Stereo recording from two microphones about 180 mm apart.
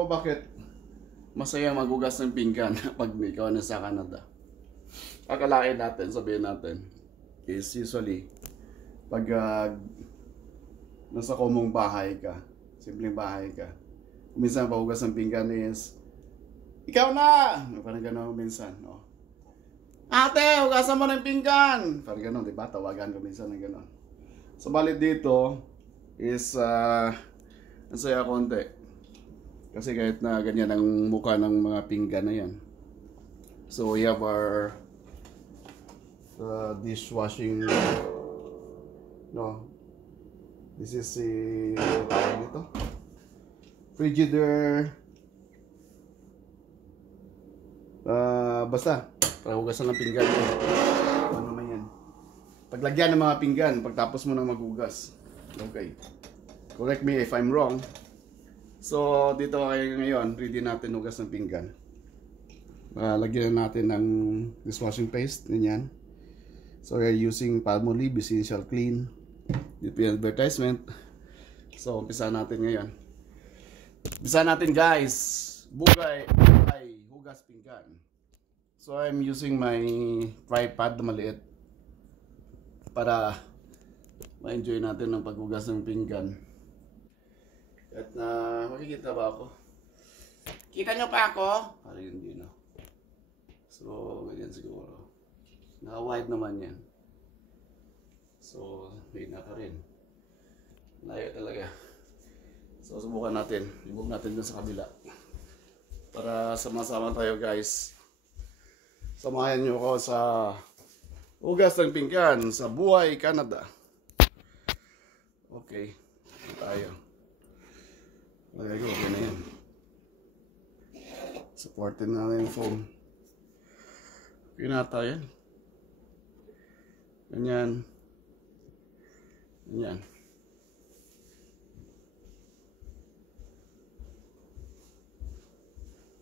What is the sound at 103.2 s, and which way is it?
Speech, 5° right (ahead or behind).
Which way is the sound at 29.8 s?
5° left (ahead or behind).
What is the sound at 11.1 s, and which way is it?
Speech, centre (ahead or behind).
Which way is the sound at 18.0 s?
5° right (ahead or behind).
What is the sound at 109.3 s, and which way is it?
Speech, 15° left (ahead or behind).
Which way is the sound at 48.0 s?
15° left (ahead or behind).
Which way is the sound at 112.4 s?
10° right (ahead or behind).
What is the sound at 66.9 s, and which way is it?
Speech, 45° left (ahead or behind).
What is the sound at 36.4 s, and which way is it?
Speech, 15° left (ahead or behind).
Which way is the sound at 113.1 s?
45° right (ahead or behind).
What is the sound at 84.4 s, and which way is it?
Speech, 5° left (ahead or behind).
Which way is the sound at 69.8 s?
35° left (ahead or behind).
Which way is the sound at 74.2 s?
Centre (ahead or behind).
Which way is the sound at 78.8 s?
10° right (ahead or behind).